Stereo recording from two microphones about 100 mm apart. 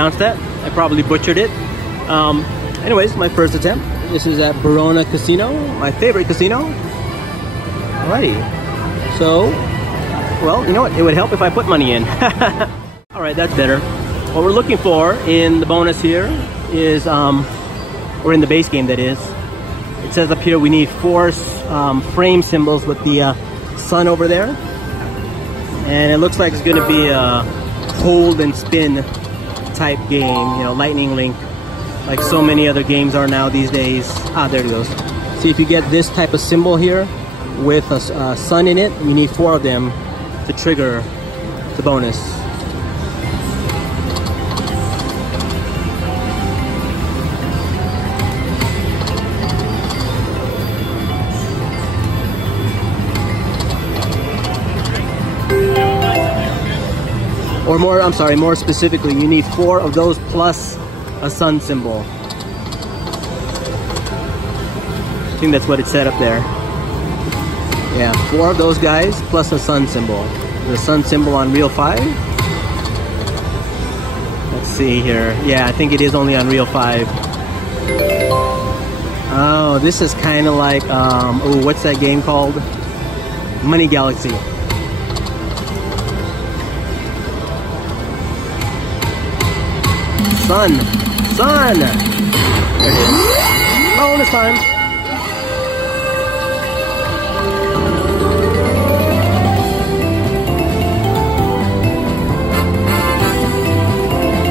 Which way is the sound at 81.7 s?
30° right (ahead or behind).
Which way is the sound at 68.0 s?
40° right (ahead or behind).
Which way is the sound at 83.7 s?
30° right (ahead or behind).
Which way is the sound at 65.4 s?
25° right (ahead or behind).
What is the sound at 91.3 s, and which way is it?
Speech, 30° right (ahead or behind).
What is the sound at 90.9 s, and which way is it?
Engine, 45° right (ahead or behind).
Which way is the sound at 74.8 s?
20° right (ahead or behind).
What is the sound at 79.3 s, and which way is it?
Speech, 35° right (ahead or behind).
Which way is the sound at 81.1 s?
40° right (ahead or behind).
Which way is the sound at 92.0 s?
45° right (ahead or behind).